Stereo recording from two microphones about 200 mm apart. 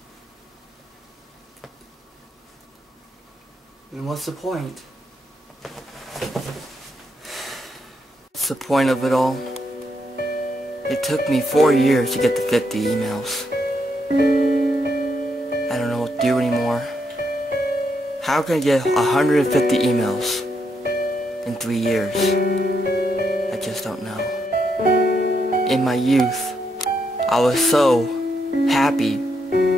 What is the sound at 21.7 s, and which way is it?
Speech, centre (ahead or behind).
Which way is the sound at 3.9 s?
Centre (ahead or behind).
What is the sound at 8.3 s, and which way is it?
Speech, centre (ahead or behind).